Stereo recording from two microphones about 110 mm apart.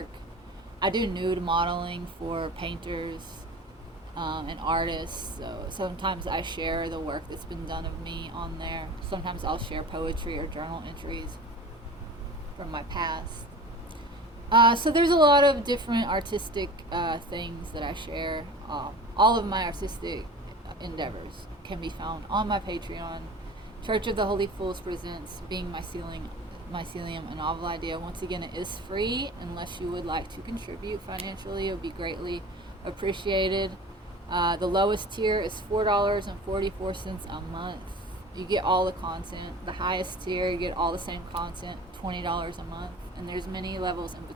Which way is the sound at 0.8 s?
40° right (ahead or behind).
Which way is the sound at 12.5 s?
40° right (ahead or behind).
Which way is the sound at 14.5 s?
50° right (ahead or behind).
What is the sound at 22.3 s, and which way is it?
Speech, 45° right (ahead or behind).